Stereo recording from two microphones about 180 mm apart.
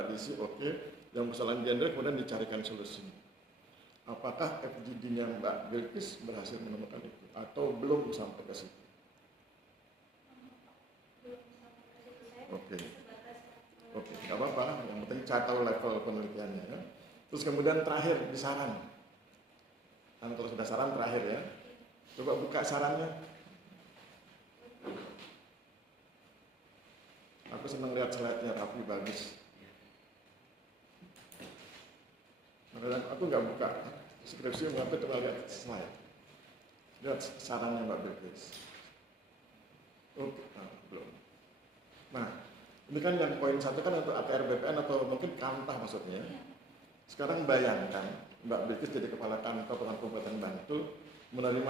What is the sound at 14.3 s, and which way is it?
A man's voice, 25° right (ahead or behind).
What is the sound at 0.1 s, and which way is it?
A man's voice, 20° right (ahead or behind).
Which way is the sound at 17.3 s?
25° right (ahead or behind).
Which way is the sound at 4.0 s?
20° right (ahead or behind).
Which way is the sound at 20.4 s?
25° right (ahead or behind).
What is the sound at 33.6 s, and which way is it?
A man's voice, 25° right (ahead or behind).